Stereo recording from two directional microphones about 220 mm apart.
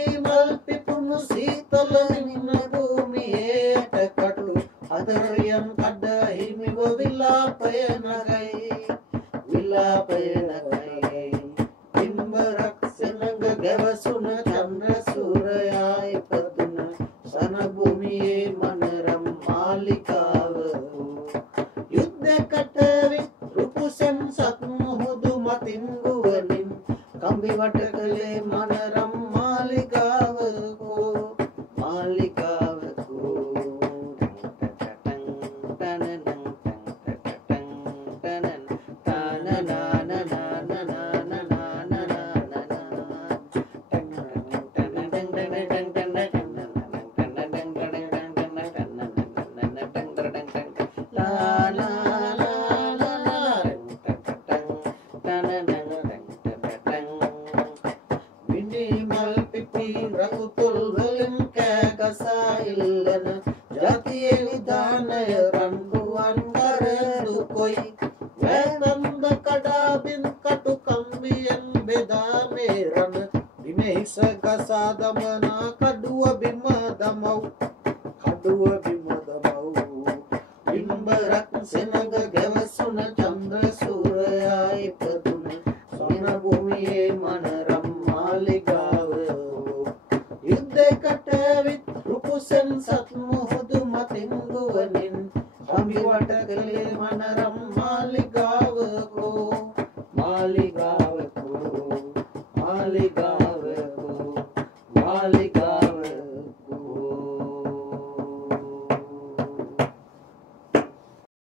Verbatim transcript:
වල්පිපුණු සීතල නින භූමියේ ඇටකටු අදරියන් කඩ හිමිව විලාපය නගයි විලාපය නගයි බිම්බරක් සෙනඟ ගැවසුන චන්ද්‍ර සූර්යයා ඉපදුන සන භූමියේ මනරම් මාලිකාව යුද්ධකට රුපුසෙන් සත් මුහුදු මතින් ගුවනින් කම්බි වට කළේ මනරම් මාලිකාව මාලිකාව ජාතියේ විධානය රන්රුවන් කරදු කොයි වැදන්ද කඩාබින් කටු කම්බියෙන් බෙදානේ රන බිමෙහිස ගසා දමනා කඩුව බිම දමව් කඩුව බිම දමව් බිම්බරක් සෙනඟ ගැවසුන චන්ද්‍ර සූර්යයා ඉපදුන සොන භූමියේ මනරම් මාලිකාව යුද්ධකට රුපුසෙන් සත් මුහුදු මතින් ගුවනින් කම්බි වට කළේ මනරම් මාලිගාව කෝ මාලිගාව කෝ මාලිගාව කෝ මාලිගාව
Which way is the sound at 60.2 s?
40° right (ahead or behind).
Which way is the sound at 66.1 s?
35° right (ahead or behind).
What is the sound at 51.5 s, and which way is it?
Music, 40° right (ahead or behind).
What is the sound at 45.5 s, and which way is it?
Music, 35° right (ahead or behind).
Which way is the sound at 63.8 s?
40° right (ahead or behind).